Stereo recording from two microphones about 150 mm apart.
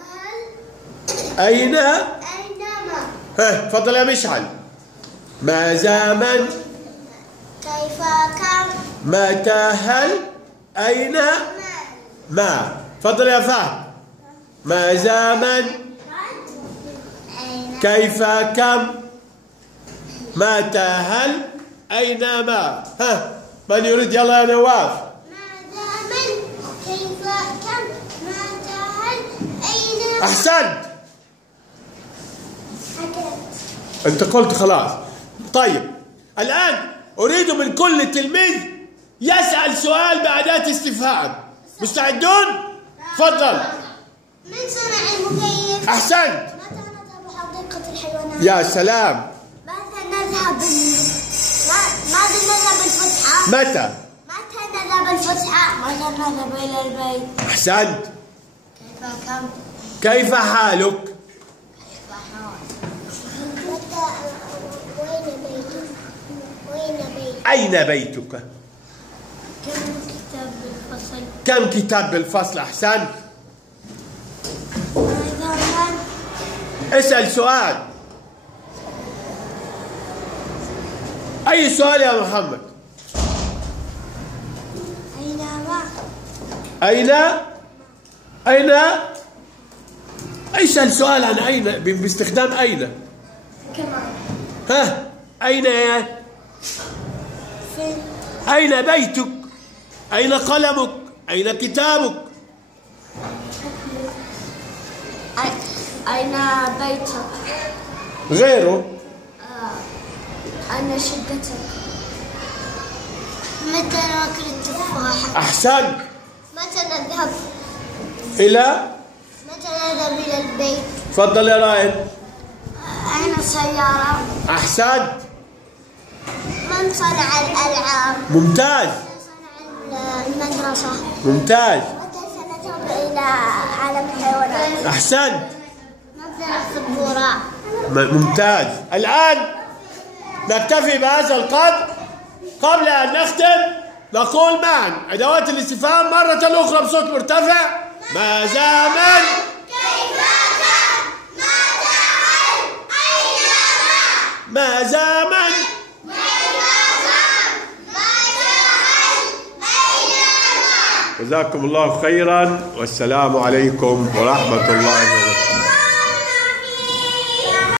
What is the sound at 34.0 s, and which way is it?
Speech, 20° left (ahead or behind).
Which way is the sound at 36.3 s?
30° left (ahead or behind).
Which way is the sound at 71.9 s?
15° left (ahead or behind).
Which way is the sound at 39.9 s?
30° left (ahead or behind).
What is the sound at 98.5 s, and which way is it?
A man's voice, 15° left (ahead or behind).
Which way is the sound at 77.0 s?
15° left (ahead or behind).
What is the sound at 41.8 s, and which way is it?
A man's voice, 30° left (ahead or behind).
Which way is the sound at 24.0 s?
25° left (ahead or behind).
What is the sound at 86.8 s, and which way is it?
A man's voice, 25° left (ahead or behind).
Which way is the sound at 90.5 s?
15° left (ahead or behind).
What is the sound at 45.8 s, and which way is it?
Speech, 20° left (ahead or behind).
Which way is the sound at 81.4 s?
15° left (ahead or behind).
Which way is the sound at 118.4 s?
30° left (ahead or behind).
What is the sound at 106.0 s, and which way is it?
A woman's voice, 5° left (ahead or behind).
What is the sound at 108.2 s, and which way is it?
A man's voice, 25° left (ahead or behind).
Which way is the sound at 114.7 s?
40° left (ahead or behind).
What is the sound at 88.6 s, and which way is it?
Speech, 10° left (ahead or behind).